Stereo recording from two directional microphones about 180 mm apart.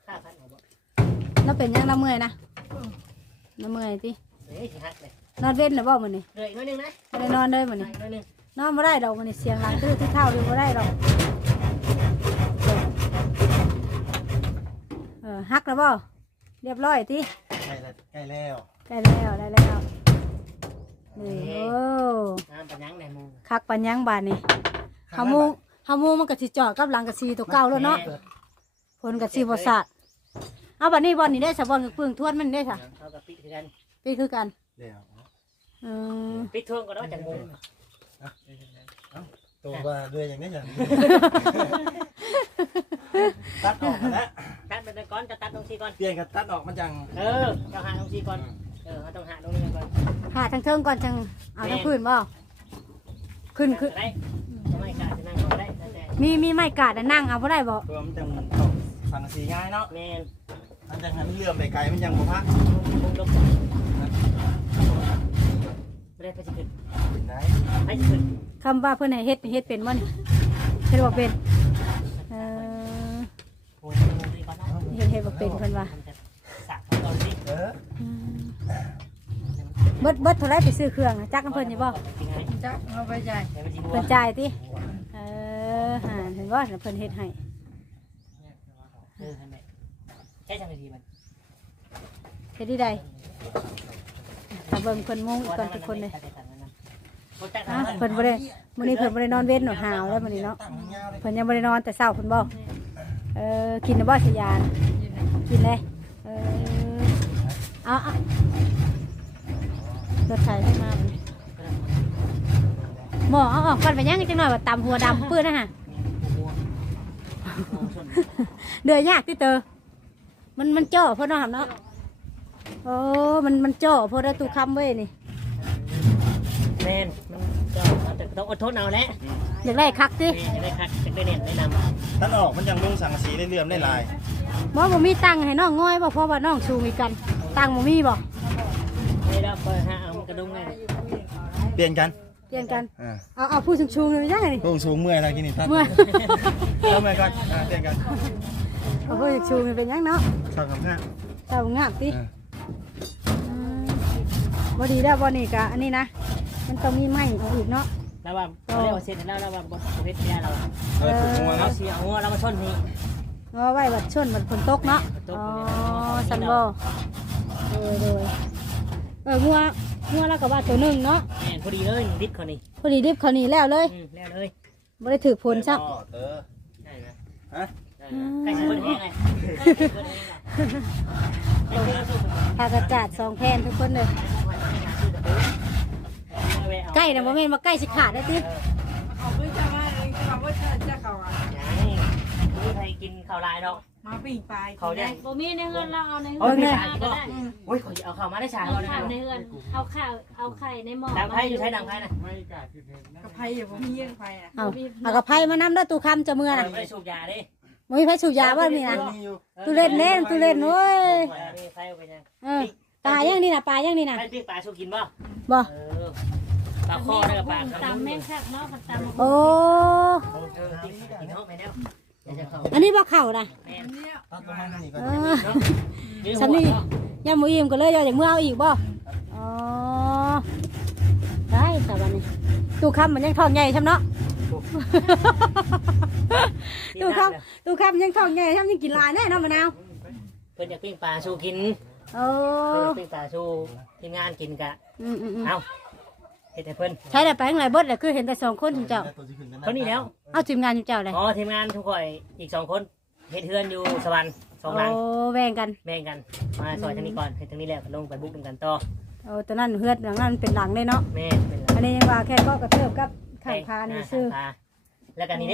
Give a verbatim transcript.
ข้าพันหัวบ่เราเป็นยังเราเมื่อยนะเราเมื่อยที่นอนเว้นหรือเปล่ามันนี่เลยนอนนึงนะเลยนอนเลยมันนี่นอนไม่ได้ดอกมันนี่เสียงหลังตื้อที่เท้าดูไม่ได้ดอกเออฮักแล้วเปล่าเรียบร้อยที่ใกล้แล้วใกล้แล้วใกล้แล้วได้แล้วนี่โอ้คักปัญญังบานนี่ฮามูฮามูมันกระสีจอดกับหลังกระสีตัวเก่าแล้วเนาะผลกระสีบริษัทเอาบันนี้บอลนี่ได้สะบอลกับเปลืองทวนมันได้ค่ะปีคือกันปีคือกันปีทวนก็ได้จากมุมตัวว่าเรืออย่างนี้อย่างตัดออกมาแล้วตัดเป็นก้อนจะตัดตรงซีก่อนเปลี่ยนกับตัดออกมันจังเออเราหาตรงซีก่อนเออเราต้องหาตรงนี้ก่อนหาทางเทิงก่อนจังเอาทางพื้นบ่ขึ้นขึ้นไม้กาดจะนั่งเอาได้มีมีไม้กาดจะนั่งเอาได้บ่ตัวมันจังสังสีง่ายเนาะแม่นมันจังให้มันเลื่อมไปไกลมันยังบ่พักไม่ได้ไปจิขึ้นเป็นได้ไปจิขึ้นคำว่าเพื่อนให้เฮ็ดเฮ็ดเป็นบ่นี่เฮ็ดบ่เป็นเออเฮ็ดเฮ็ดบ่เป็นเพิ่นว่าเบิดเบิดเท่าไรไปซื้อเครื่องจักน้ำเพิ่นอยู่บ่จักเอาไปจ่ายเพิ่นจ่ายติเออหาเห็นบ่เพิ่นเฮ็ดให้ใช้จังได๋ดีมันเฮ็ดดีใดถ้าเบิ่งเพิ่นมุงก่อนทุกคนเลยเพิ่นบ่ได้มื้อนี้เพิ่นบ่ได้นอนเว้นหนูหาวแล้วมื้อนี้เนาะเพิ่นยังบ่ได้นอนแต่เช้าเพิ่นบ่เออกินบ่สิยากินเลยเออเอาเอารถไถให้มาหมอเอาออกก่อนไปย่างจังหน่อยว่าตำหัวดำปื้นนะฮะเดือยยากที่เตอมันมันจ่อเพราะน้องเนาะโอ้มันมันจ่อเพราะได้ตู้คำเว้ยนี่แน่นมันจ่อแต่ต้องอดทนเอาแหละอยากได้คักสิอยากได้คักอยากได้เน็ตได้นำตัดออกมันยังลงสังสีได้เลื่อมได้ลายหมอบ่มีตังให้น้องง่อยบ่เพราะว่าน้องชูมีกันตังบ่มีบ่ไม่ได้เปิดหาเอามันกระดุมไงเปลี่ยนกันเปลี่ยนกันเอาเอาผู้ชูเลยไม่ใช่นี่ผู้ชูเมื่อยอะไรกินนี่ตัดเมื่อยเอาเมื่อยกันเปลี่ยนกันเอาผู้ชูมันเป็นยังเนาะสาวงามสาวงามติบ่ดีแล้วบ่นี่กะอันนี้นะมันต้องมีไม้อีกเนาะแล้วว่าเราเรียกว่าเสร็จแล้วแล้วว่าบ่เฮ็ดแน่เราเออถูกงัวเนาะเสียงัวเรามาชนนี่เอาไว้บัดชนมันฝนตกเนาะอ๋อซันบ่โดยโดยเอองัวงัวแล้วก็ว่าตัวหนึ่งเนาะแม่นพอดีเลยดิบเขานี่พอดีดิบเขานี่แล้วเลยแล้วเลยไม่ได้ถือผลซักเออใช่ไหมฮะใครจะคนแห้งไงพากระจาดสองแผ่นทุกคนเลยใกล้นะโมเมนต์มาใกล้สิขาดได้ติเอาไปจะมาเลยจะว่าจะเขาอ่ะไม่ใครกินข้าวลายหรอกมาปีกปลายเขาได้โมมีในเงินเราเอาในเงินก็ได้โอ้ยเขาจะเอาข้าวมาได้ชาเอาข้าวในเงินเอาข้าวเอาไข่ในหม้อดังไพ่อยู่ใช้ดังไพ่นะไม่กาดคือเพลงกระไพ่อยู่ผมมีเยี่ยงไพ่นะเอาเอากระไพ่มาน้ำด้วยตู้คำจะเมื่อน่ะไม่สูบยาดิไม่ไพ่สูบยาบ้างนี่นะตู้เล่นเล่นตู้เล่นโอ้ยไพ่ไปยังเออปลาย่างนี่นะปลาย่างนี่นะไพ่ปีกปลาสูบกินบ่บ่ปลาคอได้กับปลาตำแม่งคักเนาะตำโอ้กินเข้าไปแล้วอันนี้บ่เข่านะฉันนี่ยำหมูอิ่มก็เลยอยากเมื่อเอาอีกบ่อ๋อได้แต่วันนี้ตู้คำมันยังทองใหญ่ใช่ไหมเนาะตู้คำตู้คำยังทองใหญ่ใช่ไหมยังกินลายแน่นอนมะนาวเพิ่นอยากปิ้งปลาชูกินเพิ่นอยากปิ้งปลาชูทีมงานกินกะเอาเห็นแต่เพิ่นใช่แต่ไปข้างในเบิดเลยคือเห็นแต่สองคนถึงเจ้าเขานี่แล้วเอาทีมงานถึงเจ้าเลยอ๋อทีมงานทุกคนอีกสองคนเฮ็ดเฮือนอยู่สวรรค์สองหลังโอ้แบ่งกันแบ่งกันมาซอยทางนี้ก่อนเฮ็ดทางนี้แล้วลงไปบุกกันต่อโอ้ตอนนั้นเฮือนหลังนั้นเป็นหลังเลยเนาะแม่เป็นหลังอันนี้ยังว่าแค่ก็กระเทิบกับข้างคานี่ซื้อแล้วกันนี้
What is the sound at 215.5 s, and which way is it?
A woman's voice, 20° right (ahead or behind).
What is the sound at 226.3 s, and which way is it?
A woman's voice, 35° right (ahead or behind).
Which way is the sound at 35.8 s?
15° left (ahead or behind).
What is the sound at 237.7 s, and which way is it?
A woman's voice, 40° left (ahead or behind).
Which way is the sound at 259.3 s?
10° left (ahead or behind).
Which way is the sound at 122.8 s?
10° right (ahead or behind).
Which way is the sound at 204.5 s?
20° left (ahead or behind).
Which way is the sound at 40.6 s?
Centre (ahead or behind).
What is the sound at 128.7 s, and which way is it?
Speech, 25° left (ahead or behind).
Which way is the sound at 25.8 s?
25° left (ahead or behind).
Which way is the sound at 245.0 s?
5° left (ahead or behind).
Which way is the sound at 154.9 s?
20° right (ahead or behind).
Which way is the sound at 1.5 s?
25° left (ahead or behind).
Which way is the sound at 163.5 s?
20° left (ahead or behind).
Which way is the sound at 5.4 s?
25° left (ahead or behind).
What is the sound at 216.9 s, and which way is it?
Speech, 70° left (ahead or behind).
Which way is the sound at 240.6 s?
30° right (ahead or behind).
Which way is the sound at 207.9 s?
20° left (ahead or behind).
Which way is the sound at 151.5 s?
25° right (ahead or behind).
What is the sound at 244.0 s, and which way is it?
Speech, 20° right (ahead or behind).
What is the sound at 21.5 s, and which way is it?
Speech, 10° left (ahead or behind).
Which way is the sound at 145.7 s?
25° right (ahead or behind).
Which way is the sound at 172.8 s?
25° right (ahead or behind).